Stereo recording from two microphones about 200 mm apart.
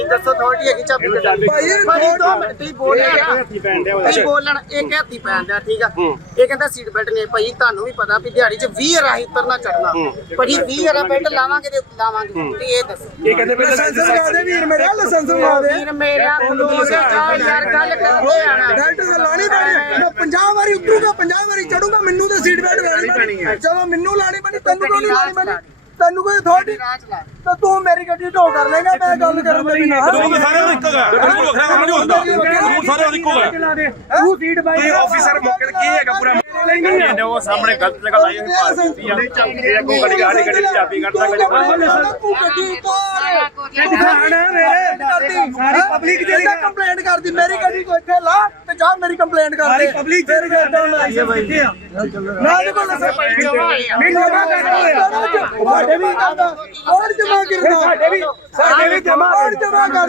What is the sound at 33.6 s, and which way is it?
A woman's voice, 55° right (ahead or behind).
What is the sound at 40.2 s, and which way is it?
A man's voice, 55° right (ahead or behind).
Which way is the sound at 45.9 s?
40° right (ahead or behind).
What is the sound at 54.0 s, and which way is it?
A man's voice, 55° right (ahead or behind).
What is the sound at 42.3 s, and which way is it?
Speech, 35° right (ahead or behind).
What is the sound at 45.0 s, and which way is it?
A man's voice, 30° right (ahead or behind).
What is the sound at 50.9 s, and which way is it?
A man's voice, 20° right (ahead or behind).